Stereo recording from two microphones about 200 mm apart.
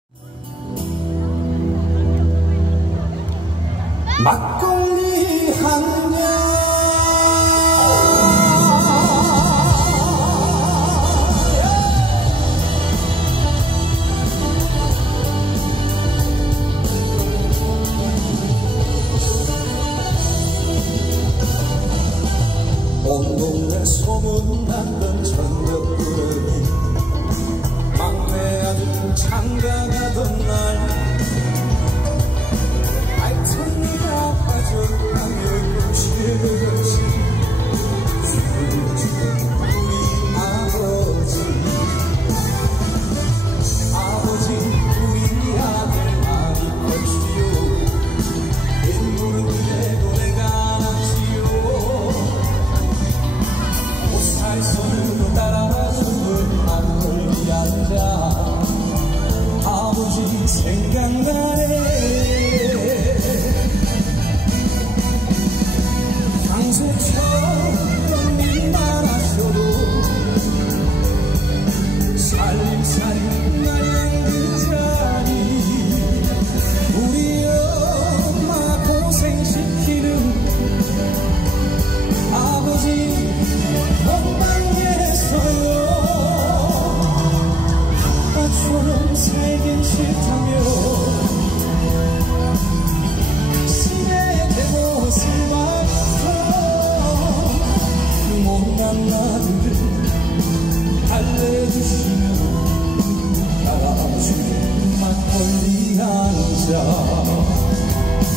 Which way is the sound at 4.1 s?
30° right (ahead or behind).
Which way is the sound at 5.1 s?
25° right (ahead or behind).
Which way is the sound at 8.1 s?
25° right (ahead or behind).